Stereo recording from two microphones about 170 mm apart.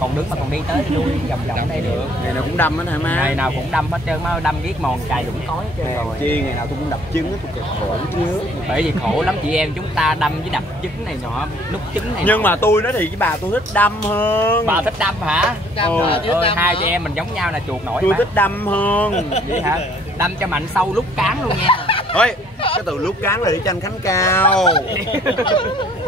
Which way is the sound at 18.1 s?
10° left (ahead or behind).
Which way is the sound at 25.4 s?
30° left (ahead or behind).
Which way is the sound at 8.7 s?
5° right (ahead or behind).